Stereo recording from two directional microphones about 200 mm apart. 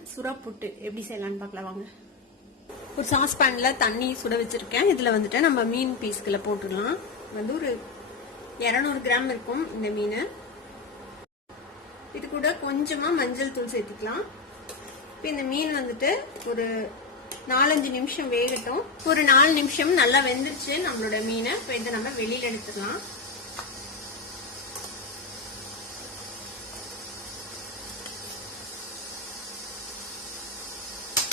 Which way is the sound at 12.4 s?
55° left (ahead or behind).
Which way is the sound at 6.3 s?
50° left (ahead or behind).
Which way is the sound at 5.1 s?
60° left (ahead or behind).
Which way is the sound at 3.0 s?
35° left (ahead or behind).